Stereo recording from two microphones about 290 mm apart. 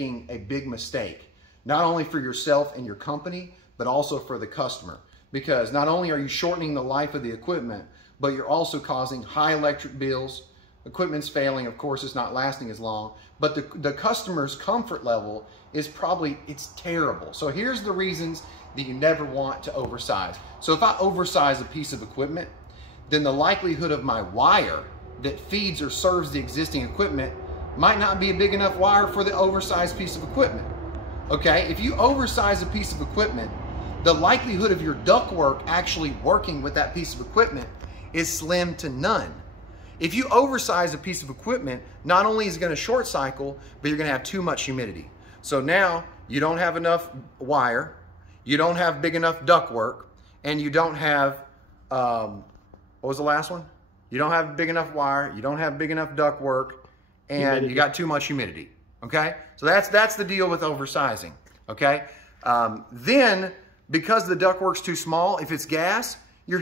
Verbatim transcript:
a big mistake, not only for yourself and your company, but also for the customer. Because not only are you shortening the life of the equipment, but you're also causing high electric bills. Equipment's failing, of course, it's not lasting as long, but the, the customer's comfort level is probably, it's terrible. So here's the reasons that you never want to oversize. So if I oversize a piece of equipment, then the likelihood of my wire that feeds or serves the existing equipment might not be a big enough wire for the oversized piece of equipment. Okay, if you oversize a piece of equipment, the likelihood of your ductwork actually working with that piece of equipment is slim to none. If you oversize a piece of equipment, not only is it going to short cycle, but you're going to have too much humidity. So now you don't have enough wire, you don't have big enough ductwork, and you don't have, um, what was the last one? You don't have big enough wire, you don't have big enough ductwork, and humidity. You got too much humidity. Okay? So that's, that's the deal with oversizing. Okay? Um, then, because the ductwork's too small, if it's gas,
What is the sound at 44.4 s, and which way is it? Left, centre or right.
A man's voice, centre.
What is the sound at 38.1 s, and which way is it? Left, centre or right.
A man's voice, centre.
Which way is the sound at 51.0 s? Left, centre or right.
Centre.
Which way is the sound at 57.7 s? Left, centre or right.
Centre.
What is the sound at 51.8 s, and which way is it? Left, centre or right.
A man's voice, centre.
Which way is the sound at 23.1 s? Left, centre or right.
Centre.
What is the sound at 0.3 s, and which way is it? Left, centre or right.
A man's voice, centre.